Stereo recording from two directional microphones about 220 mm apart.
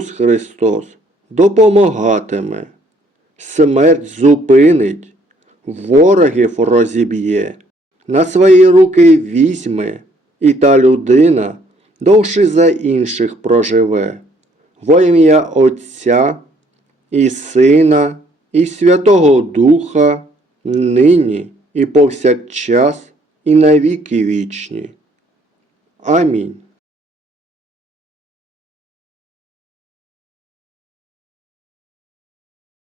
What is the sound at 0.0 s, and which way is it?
Speech, 35° right (ahead or behind).